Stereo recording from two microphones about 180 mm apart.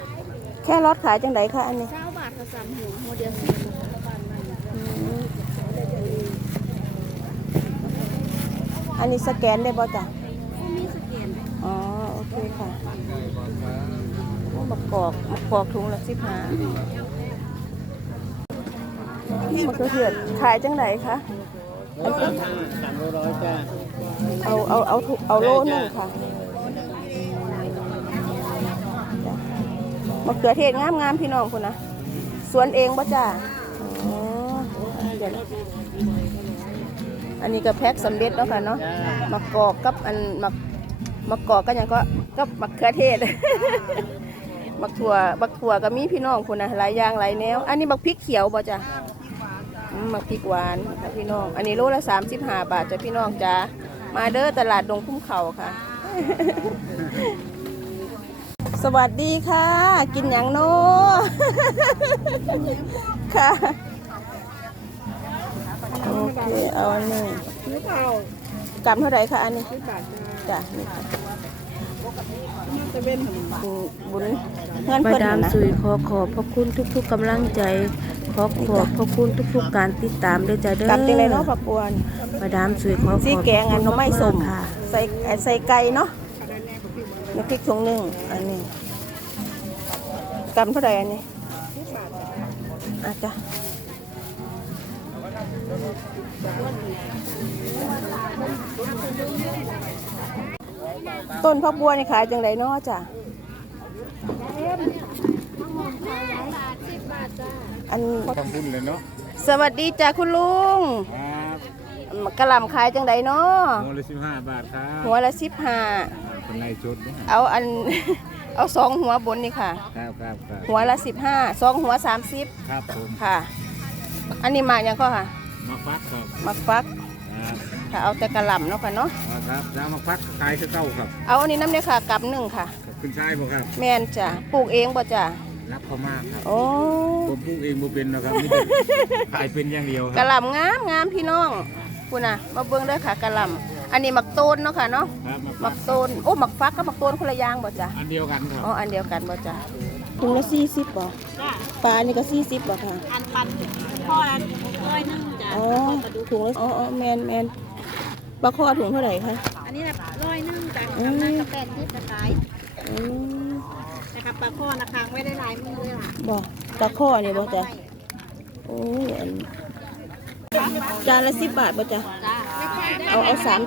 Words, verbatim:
แค่รถขายจังไดคะอันนี้เก้าบาทกับสามหัวโมเดลสี่อันนี้สแกนได้บ่จ้ะมีสแกนอ๋อโอเคค่ะมะกอกมะกอกถุงละสิบห้ามะเขือเทศขายจังไดคะสามร้อยจ้ะเอาเอาเอาถูกเอาโลนึงค่ะมะเขือเทศงามงามพี่น้องคุณนะสวนเองบ่จ้าอ๋ออันนี้ก็แพ็คสำเร็จแล้วค่ะเนาะมะกอกกับอันมะมะกอกก็ยังก็กับมะเขือเทศมะถั่วมะถั่วก็มีพี่น้องคุณนะหลายอย่างหลายแนวอันนี้มะพริกเขียวบ่จ้ามะพริกหวานค่ะพี่น้องอันนี้โลละสามสิบห้าบาทจ้ะพี่น้องจ้ามาเด้อตลาดดงคุ้มเขาค่ะสวัสดีค่ะกินหยังโน่ค่ะโอเคเอาอันนี้กำเท่าไหร่คะอันนี้จ้ะนี่ค่ะบุญเงินมาดามสุยขอขอบพระคุณทุกๆกำลังใจขอขอบพระคุณทุกๆการติดตามด้วยจ้ะเด้อกับจังไรเนาะผักกวนมาดามสุยขอขอบซีแกงอันน้ำไม่ส้มค่ะใส่ใส่ไก่เนาะน้ำพริกถุงหนึ่งอันนี้กำเท่าไหร่อันนี้อาจจะต้นผักบัวนี่ขายจังไรเนาะจ้ะอันทำบุญเลยเนาะสวัสดีจ้ะคุณลุงกระหล่ำขายจังไรเนาะหัวละสิบห้าบาทครับหัวละสิบห้าเป็นในจุดเอาอันเอาสองหัวบนนี่ค่ะครับครับหัวละสิบห้าสองหัวสามสิบครับผมค่ะอันนี้มาอย่างก็ค่ะมักฟักครับมักฟักค่ะเอาแต่กระหล่ำเนาะค่ะเนาะครับแล้วมักฟักขายเท่าครับเอาอันนี้น้ำเนี่ยค่ะกับหนึ่งค่ะขึ้นชายบ่ครับแมนจ้ะปลูกเองบ่จ้ะรับเขามากครับโอ้ผมปลูกเองบ่เป็นนะครับขายเป็นอย่างเดียวกระหล่ำงามงามพี่น้องคุณน่ะมาเบิ่งด้วยค่ะกระหล่ำอันนี้มักโตนเนาะค่ะเนาะมักโตนโอ้มักฟักกับมักโตนคนละอย่างบ่จ้ะอันเดียวกันครับอ๋ออันเดียวกันบ่จ้ะถุงละสี่สิบบ่ปลานี่ก็สี่สิบบ่ค่ะอันปันพ่อละร้อยนึงจ้ะอ๋อถุงละอ๋อแมนแมนปลาข้อถุงเท่าไหร่คะอันนี้แบบร้อยนึงจ้ะกำลังกระแปดนิดจะขายนะครับปลาข้อนะค้างไว้ได้หลายมือเลยล่ะบ่ปลาข้อนี่บ่จ้ะโอ้ยจานละสิบบาทบ่จ้ะเอาเอาสาม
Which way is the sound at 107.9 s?
15° left (ahead or behind).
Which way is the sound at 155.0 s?
50° left (ahead or behind).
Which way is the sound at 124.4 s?
5° left (ahead or behind).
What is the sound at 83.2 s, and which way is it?
A woman's voice, 15° left (ahead or behind).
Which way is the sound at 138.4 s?
10° left (ahead or behind).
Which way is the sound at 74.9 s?
5° left (ahead or behind).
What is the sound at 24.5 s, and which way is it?
A woman's voice, 15° left (ahead or behind).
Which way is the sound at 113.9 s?
60° left (ahead or behind).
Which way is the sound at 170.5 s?
35° left (ahead or behind).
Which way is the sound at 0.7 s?
15° left (ahead or behind).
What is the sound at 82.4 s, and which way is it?
Speech, centre (ahead or behind).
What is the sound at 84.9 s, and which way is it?
A woman's voice, 15° left (ahead or behind).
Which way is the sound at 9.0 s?
20° left (ahead or behind).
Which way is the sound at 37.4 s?
20° left (ahead or behind).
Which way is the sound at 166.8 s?
35° left (ahead or behind).